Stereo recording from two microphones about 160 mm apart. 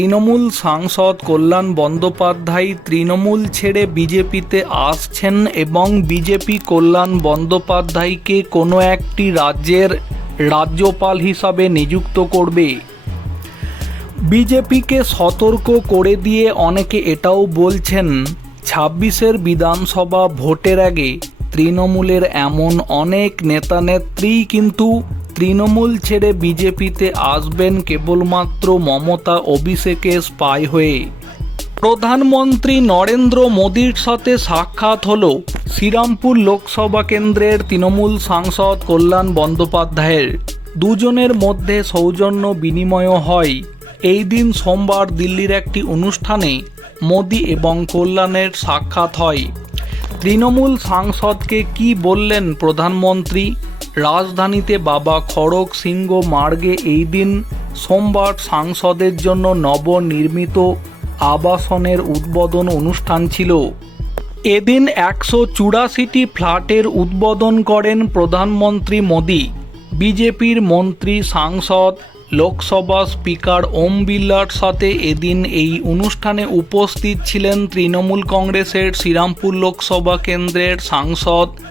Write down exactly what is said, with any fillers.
তৃণমূল সাংসদ কল্যাণ বন্দ্যোপাধ্যায় তৃণমূল ছেড়ে বিজেপিতে আসছেন এবং বিজেপি কল্যাণ বন্দ্যোপাধ্যায়কে কোনো একটি রাজ্যের রাজ্যপাল হিসাবে নিযুক্ত করবে। বিজেপিকে সতর্ক করে দিয়ে অনেকে এটাও বলছেন, ছাব্বিশের বিধানসভা ভোটের আগে তৃণমূলের এমন অনেক নেতানেত্রী কিন্তু তৃণমূল ছেড়ে বিজেপিতে আসবেন কেবলমাত্র মমতা অভিষেকের স্পাই হয়ে। প্রধানমন্ত্রী নরেন্দ্র মোদীর সাথে সাক্ষাৎ হলো শ্রীরামপুর লোকসভা কেন্দ্রের তৃণমূল সাংসদ কল্যাণ বন্দ্যোপাধ্যায়ের। দুজনের মধ্যে সৌজন্য বিনিময় হয়। এই দিন সোমবার দিল্লির একটি অনুষ্ঠানে মোদী এবং কল্যাণের সাক্ষাৎ হয়। তৃণমূল সাংসদকে কি বললেন প্রধানমন্ত্রী? রাজধানীতে বাবা খড়গ সিংহ মার্গে এই দিন সোমবার সাংসদের জন্য নবনির্মিত আবাসনের উদ্বোধন অনুষ্ঠান ছিল। এদিন একশো চুরাশিটি ফ্ল্যাটের উদ্বোধন করেন প্রধানমন্ত্রী মোদী। বিজেপির মন্ত্রী, সাংসদ, লোকসভা স্পিকার ওম বিড়লার সাথে এদিন এই অনুষ্ঠানে উপস্থিত ছিলেন তৃণমূল কংগ্রেসের শ্রীরামপুর লোকসভা কেন্দ্রের সাংসদ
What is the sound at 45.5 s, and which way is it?
Speech, 20° right (ahead or behind).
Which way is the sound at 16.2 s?
5° right (ahead or behind).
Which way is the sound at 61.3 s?
15° right (ahead or behind).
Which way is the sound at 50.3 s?
10° right (ahead or behind).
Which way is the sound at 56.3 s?
15° right (ahead or behind).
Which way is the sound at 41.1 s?
20° right (ahead or behind).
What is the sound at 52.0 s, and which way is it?
Speech, centre (ahead or behind).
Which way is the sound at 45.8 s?
Centre (ahead or behind).